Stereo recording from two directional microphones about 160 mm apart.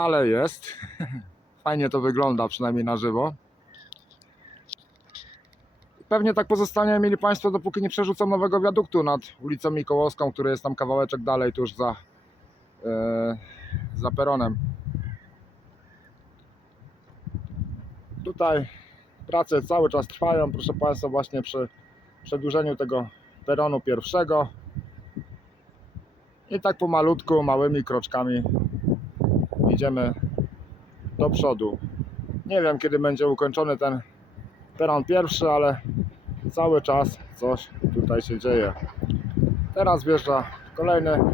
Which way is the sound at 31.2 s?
25° left (ahead or behind).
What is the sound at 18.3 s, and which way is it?
Speech, 25° left (ahead or behind).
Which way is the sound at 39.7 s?
30° left (ahead or behind).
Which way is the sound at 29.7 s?
25° left (ahead or behind).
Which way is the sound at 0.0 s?
10° left (ahead or behind).